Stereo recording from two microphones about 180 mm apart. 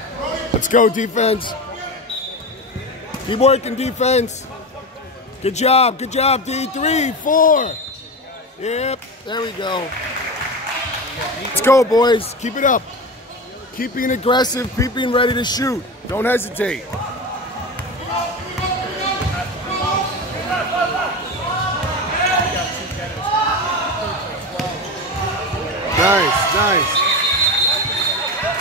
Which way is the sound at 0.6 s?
45° left (ahead or behind).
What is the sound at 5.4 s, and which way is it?
A man's voice, 35° left (ahead or behind).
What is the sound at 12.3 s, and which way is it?
Speech, 40° left (ahead or behind).